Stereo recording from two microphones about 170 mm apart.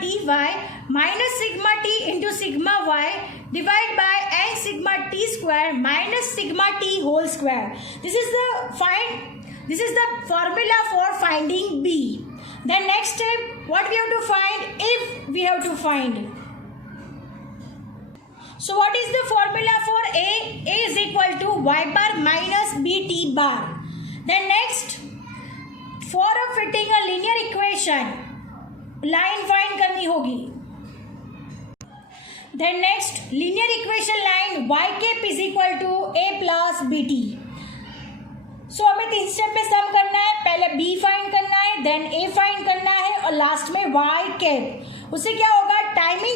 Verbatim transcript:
T Y minus sigma T into sigma Y divide by N sigma T square minus sigma T whole square. This is the find this is the formula for finding B. Then next step, what we have to find, if we have to find. So what is the formula for A? A is equal to y bar minus bt bar. Then next, for a fitting a linear equation, line find करनी होगी. Then next, linear equation line y cap is equal to a plus bt. So हमें तीन step में सम करना है. पहले b find करना है, देन a फाइंड करना है और लास्ट में y कैप. उससे क्या होगा, टाइमिंग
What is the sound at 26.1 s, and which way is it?
A woman's voice, 45° left (ahead or behind).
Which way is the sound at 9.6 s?
50° left (ahead or behind).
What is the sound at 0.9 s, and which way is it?
A woman's voice, 50° left (ahead or behind).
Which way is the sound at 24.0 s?
35° left (ahead or behind).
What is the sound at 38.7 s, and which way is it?
A woman's voice, 35° left (ahead or behind).